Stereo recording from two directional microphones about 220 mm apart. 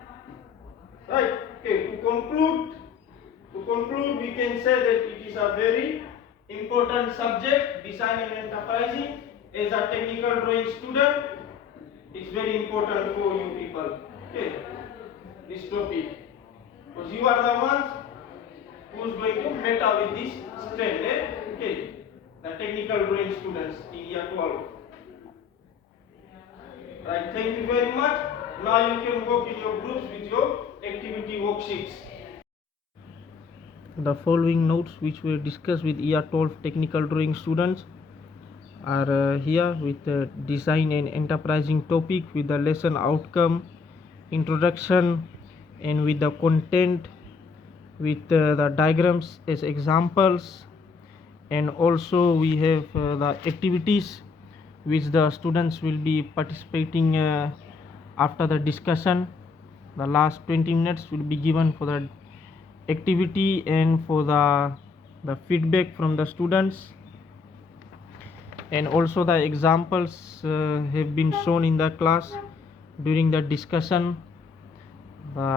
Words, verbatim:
Right. Okay. To conclude, to conclude, we can say that it is a very important subject, design and enterprising. As a technical drawing student, it's very important for you people. Okay. This topic, because you are the ones who's going to meet up with this strength. Eh? Okay. The technical drawing students in year twelve. Right. Thank you very much. Now you can work in your groups with your activity worksheets. The following notes which were discussed with year twelve technical drawing students are uh, here with the design and enterprising topic, with the lesson outcome, introduction, and with the content, with uh, the diagrams as examples, and also we have uh, the activities which the students will be participating uh, after the discussion. The last twenty minutes will be given for the activity and for the the feedback from the students, and also the examples uh, have been shown in the class during the discussion. Uh,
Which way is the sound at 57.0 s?
10° left (ahead or behind).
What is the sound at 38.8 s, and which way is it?
Speech, 10° left (ahead or behind).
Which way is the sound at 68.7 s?
10° left (ahead or behind).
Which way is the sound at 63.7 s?
10° left (ahead or behind).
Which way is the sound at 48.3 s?
15° left (ahead or behind).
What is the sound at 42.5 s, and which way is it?
Speech, 10° left (ahead or behind).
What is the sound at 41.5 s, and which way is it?
Speech, 15° left (ahead or behind).